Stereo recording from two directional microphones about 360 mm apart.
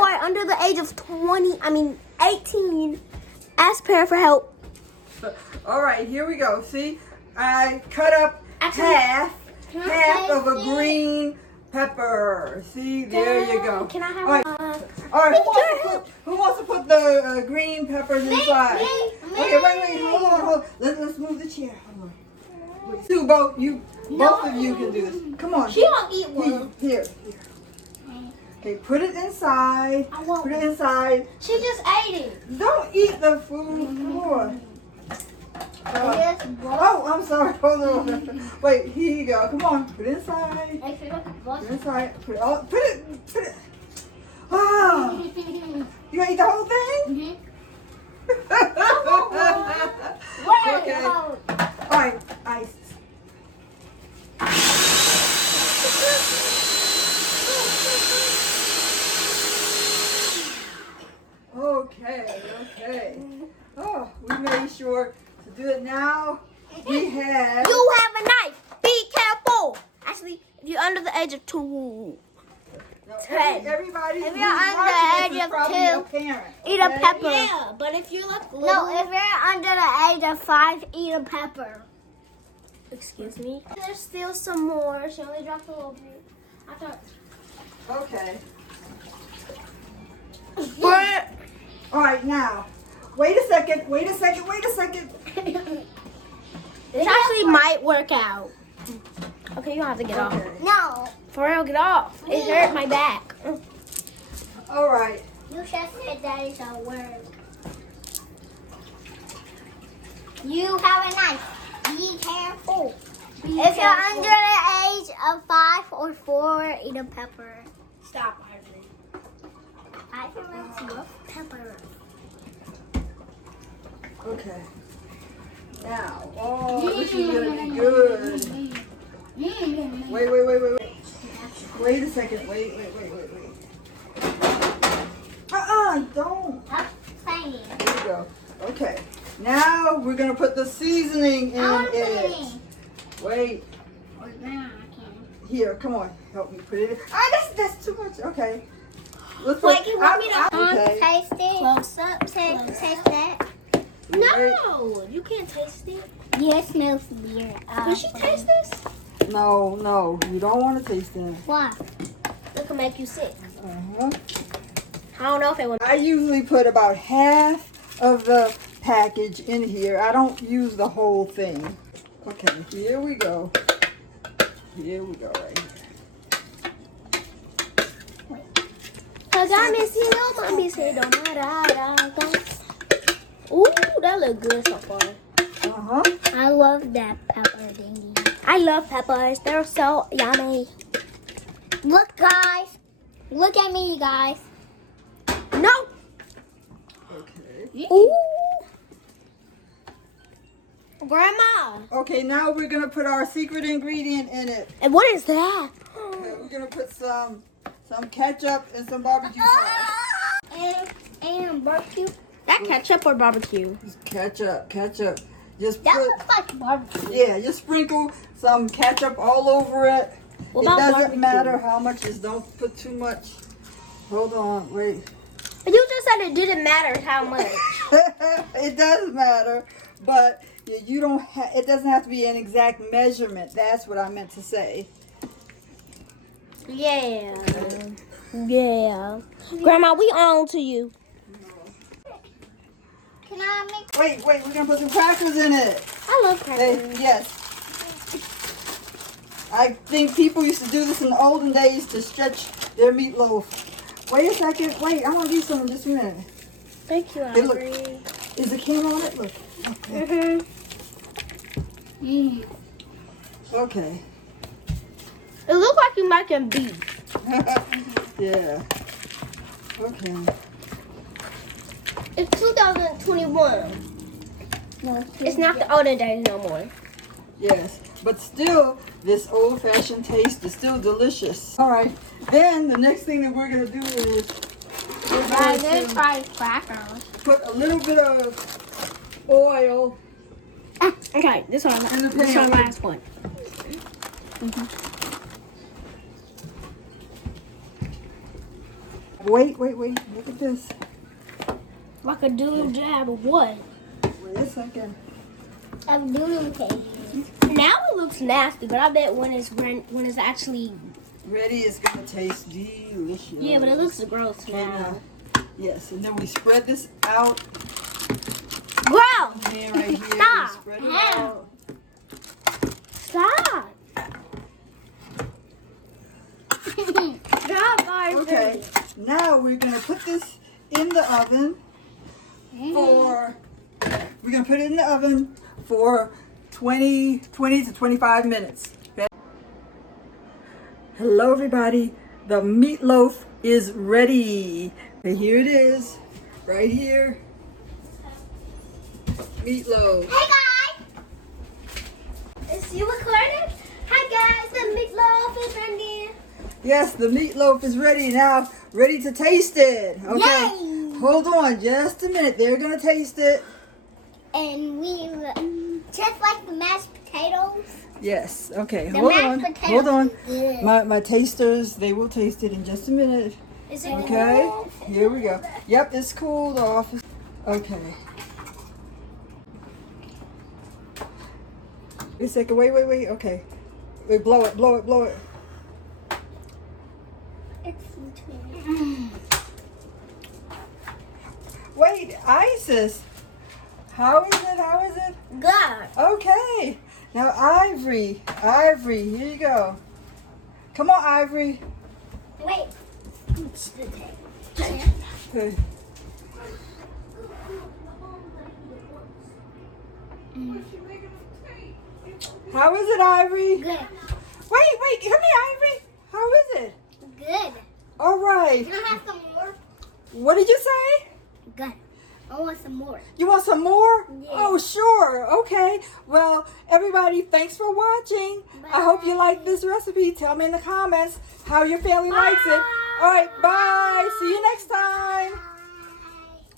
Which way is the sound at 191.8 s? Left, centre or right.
Left.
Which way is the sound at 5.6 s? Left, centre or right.
Centre.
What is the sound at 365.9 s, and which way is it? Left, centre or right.
A child's voice, centre.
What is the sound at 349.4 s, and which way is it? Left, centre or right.
Speech, right.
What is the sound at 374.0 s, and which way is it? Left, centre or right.
Speech, centre.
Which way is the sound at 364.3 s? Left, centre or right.
Centre.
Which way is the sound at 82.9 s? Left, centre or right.
Centre.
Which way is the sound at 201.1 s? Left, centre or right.
Centre.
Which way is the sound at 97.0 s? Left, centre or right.
Centre.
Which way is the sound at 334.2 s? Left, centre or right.
Left.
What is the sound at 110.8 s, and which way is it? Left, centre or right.
A child's voice, centre.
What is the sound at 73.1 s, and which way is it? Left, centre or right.
A child's voice, centre.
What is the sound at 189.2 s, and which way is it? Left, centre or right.
Speech, centre.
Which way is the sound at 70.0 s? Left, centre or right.
Centre.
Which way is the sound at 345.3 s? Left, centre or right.
Right.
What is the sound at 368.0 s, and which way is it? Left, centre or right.
Speech, centre.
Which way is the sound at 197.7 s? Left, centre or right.
Centre.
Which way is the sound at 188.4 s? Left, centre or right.
Centre.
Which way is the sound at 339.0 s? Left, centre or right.
Centre.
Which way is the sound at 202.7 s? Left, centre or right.
Centre.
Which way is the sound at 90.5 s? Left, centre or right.
Centre.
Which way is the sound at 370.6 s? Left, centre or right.
Centre.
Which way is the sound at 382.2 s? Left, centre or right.
Centre.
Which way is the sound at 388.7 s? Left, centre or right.
Centre.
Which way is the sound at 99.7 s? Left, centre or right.
Centre.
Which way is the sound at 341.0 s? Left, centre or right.
Centre.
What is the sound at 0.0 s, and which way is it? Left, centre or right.
A woman's voice, centre.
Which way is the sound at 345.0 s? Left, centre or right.
Centre.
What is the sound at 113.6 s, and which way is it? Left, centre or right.
A child's voice, centre.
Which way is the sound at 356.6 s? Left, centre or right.
Centre.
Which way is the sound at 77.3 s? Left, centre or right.
Centre.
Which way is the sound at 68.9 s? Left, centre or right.
Centre.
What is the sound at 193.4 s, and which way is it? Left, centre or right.
A child's voice, centre.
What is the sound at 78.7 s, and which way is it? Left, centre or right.
A child's voice, centre.